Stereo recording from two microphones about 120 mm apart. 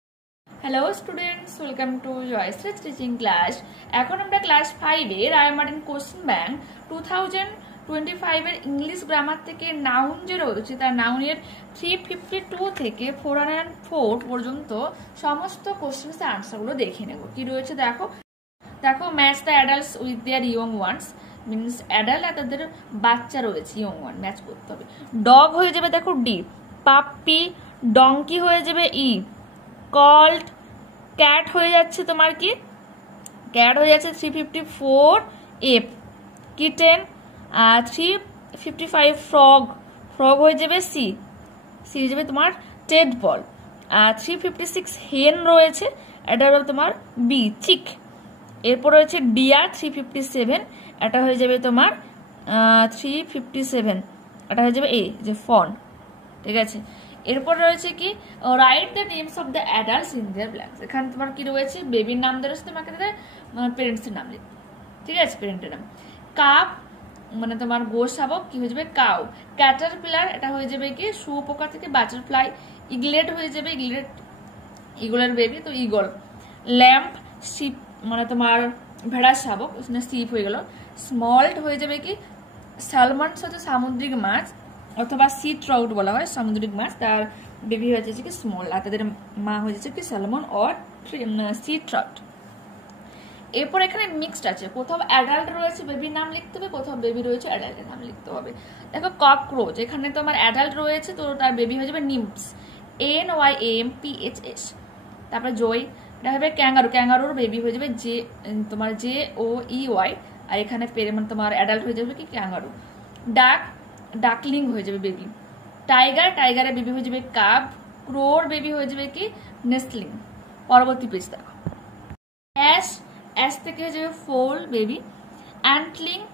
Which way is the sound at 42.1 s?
60° left (ahead or behind).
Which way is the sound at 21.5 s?
40° left (ahead or behind).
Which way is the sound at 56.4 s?
45° left (ahead or behind).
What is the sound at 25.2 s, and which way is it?
Speech, 50° left (ahead or behind).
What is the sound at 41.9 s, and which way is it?
Speech, 55° left (ahead or behind).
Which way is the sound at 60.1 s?
30° left (ahead or behind).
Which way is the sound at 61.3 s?
45° left (ahead or behind).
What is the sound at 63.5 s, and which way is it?
A woman's voice, 45° left (ahead or behind).